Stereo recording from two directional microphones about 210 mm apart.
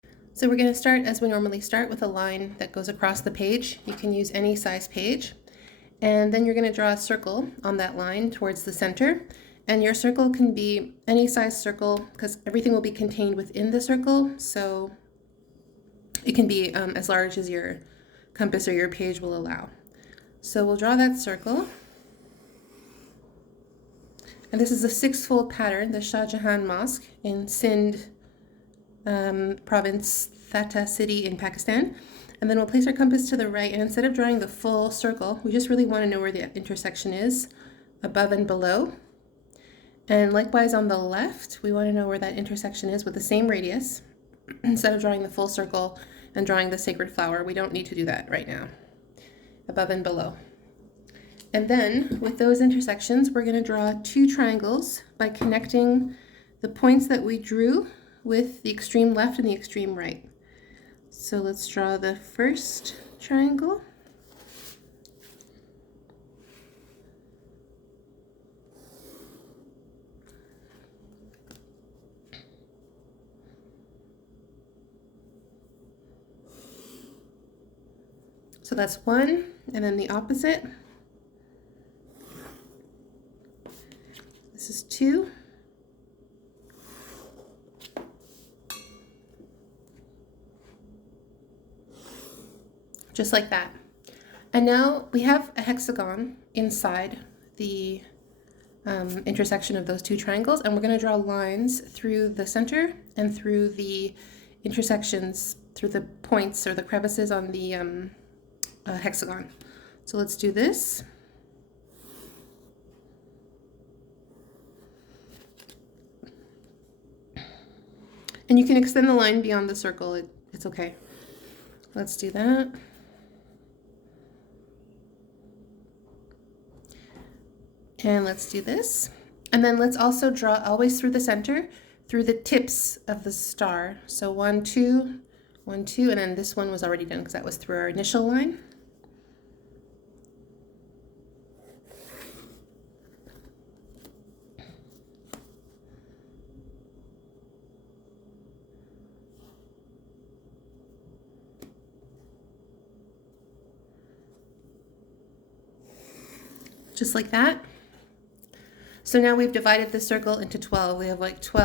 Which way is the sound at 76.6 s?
Centre (ahead or behind).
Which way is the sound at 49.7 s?
45° left (ahead or behind).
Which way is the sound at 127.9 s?
55° left (ahead or behind).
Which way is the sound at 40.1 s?
50° left (ahead or behind).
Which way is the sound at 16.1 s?
50° left (ahead or behind).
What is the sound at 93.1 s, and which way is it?
A woman's voice, 45° left (ahead or behind).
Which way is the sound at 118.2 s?
50° left (ahead or behind).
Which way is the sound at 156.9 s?
55° left (ahead or behind).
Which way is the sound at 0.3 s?
45° left (ahead or behind).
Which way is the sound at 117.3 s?
50° left (ahead or behind).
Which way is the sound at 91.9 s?
Centre (ahead or behind).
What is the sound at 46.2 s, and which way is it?
A woman's voice, 50° left (ahead or behind).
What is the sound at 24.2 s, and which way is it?
A woman's voice, 50° left (ahead or behind).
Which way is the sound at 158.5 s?
45° left (ahead or behind).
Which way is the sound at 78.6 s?
45° left (ahead or behind).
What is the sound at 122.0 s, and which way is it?
A woman's voice, 50° left (ahead or behind).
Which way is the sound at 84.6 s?
55° left (ahead or behind).